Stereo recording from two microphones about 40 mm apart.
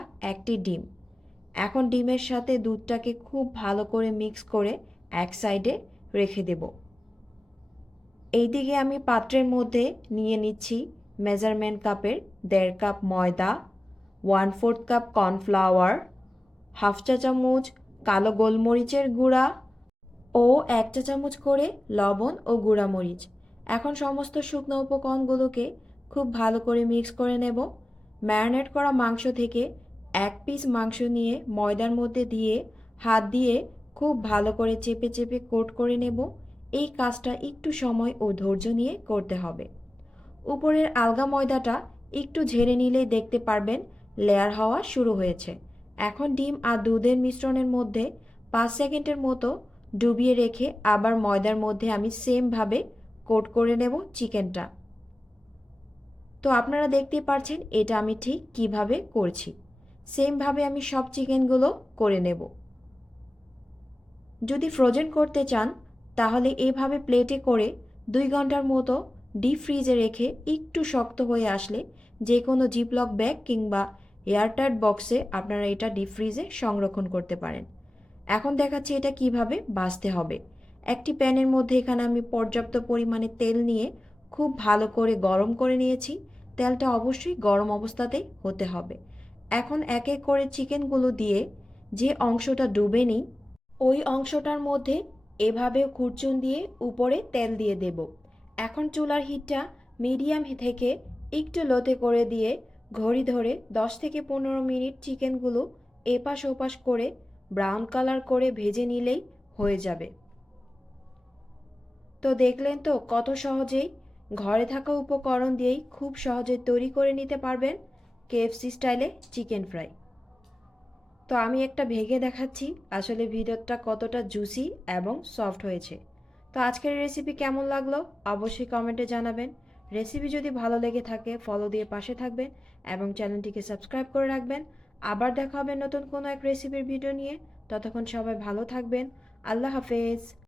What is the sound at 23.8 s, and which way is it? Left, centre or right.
A woman's voice, centre.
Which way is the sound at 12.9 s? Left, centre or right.
Centre.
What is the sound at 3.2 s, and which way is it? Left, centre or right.
A woman's voice, centre.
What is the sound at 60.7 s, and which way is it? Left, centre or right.
A woman's voice, centre.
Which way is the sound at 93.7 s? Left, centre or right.
Centre.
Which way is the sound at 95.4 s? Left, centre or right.
Centre.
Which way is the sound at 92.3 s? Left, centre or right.
Centre.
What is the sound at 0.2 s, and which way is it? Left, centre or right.
Speech, centre.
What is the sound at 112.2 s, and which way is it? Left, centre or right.
A woman's voice, centre.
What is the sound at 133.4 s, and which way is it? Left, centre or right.
A woman's voice, left.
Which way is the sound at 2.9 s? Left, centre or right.
Centre.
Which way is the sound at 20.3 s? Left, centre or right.
Left.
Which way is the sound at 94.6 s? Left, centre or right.
Centre.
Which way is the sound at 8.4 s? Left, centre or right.
Centre.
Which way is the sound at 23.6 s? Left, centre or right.
Left.